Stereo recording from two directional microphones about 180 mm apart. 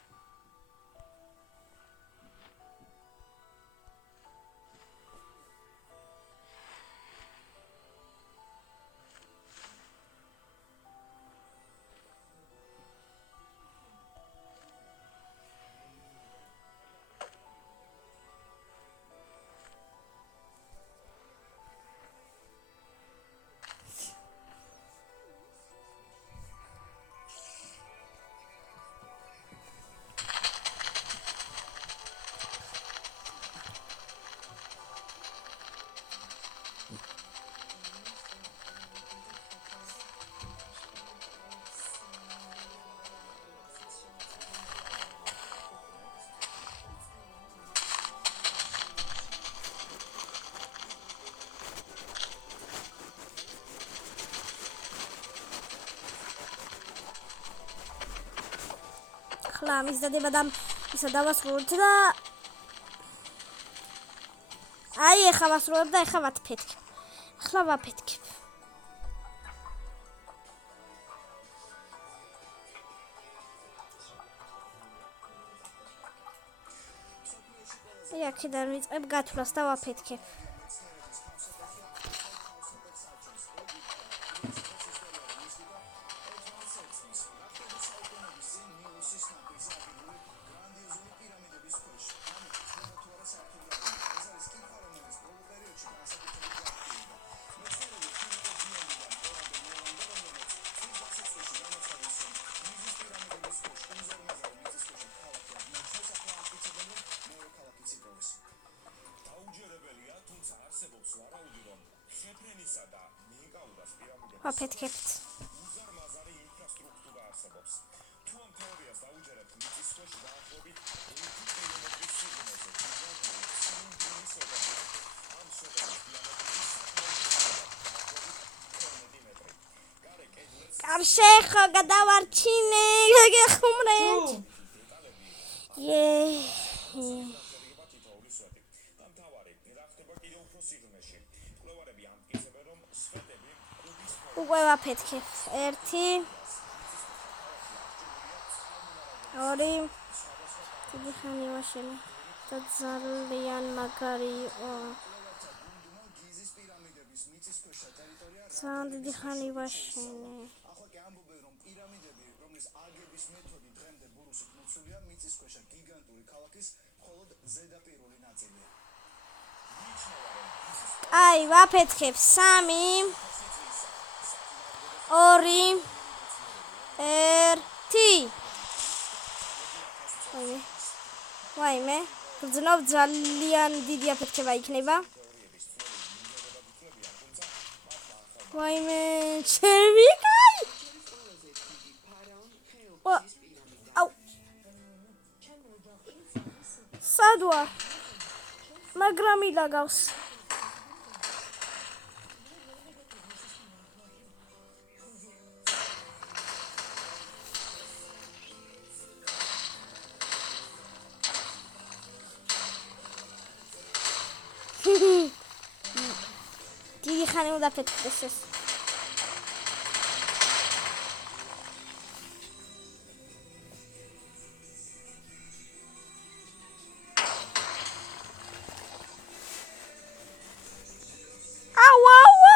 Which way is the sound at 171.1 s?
5° right (ahead or behind).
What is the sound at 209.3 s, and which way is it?
Mechanisms, 25° left (ahead or behind).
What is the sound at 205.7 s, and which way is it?
Music, 55° left (ahead or behind).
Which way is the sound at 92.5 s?
45° left (ahead or behind).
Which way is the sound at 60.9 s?
15° right (ahead or behind).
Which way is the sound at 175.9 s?
25° left (ahead or behind).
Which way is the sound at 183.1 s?
20° left (ahead or behind).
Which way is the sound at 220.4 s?
20° right (ahead or behind).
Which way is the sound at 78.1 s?
5° right (ahead or behind).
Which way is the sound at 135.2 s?
5° right (ahead or behind).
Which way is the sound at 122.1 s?
45° left (ahead or behind).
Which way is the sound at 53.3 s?
40° left (ahead or behind).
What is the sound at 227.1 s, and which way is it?
Music, 50° left (ahead or behind).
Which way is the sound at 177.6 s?
25° left (ahead or behind).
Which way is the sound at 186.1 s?
20° left (ahead or behind).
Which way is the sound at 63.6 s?
40° left (ahead or behind).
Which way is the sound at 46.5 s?
45° left (ahead or behind).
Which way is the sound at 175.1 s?
5° left (ahead or behind).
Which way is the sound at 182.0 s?
20° left (ahead or behind).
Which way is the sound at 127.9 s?
20° left (ahead or behind).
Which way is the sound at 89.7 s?
50° left (ahead or behind).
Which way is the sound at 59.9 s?
15° right (ahead or behind).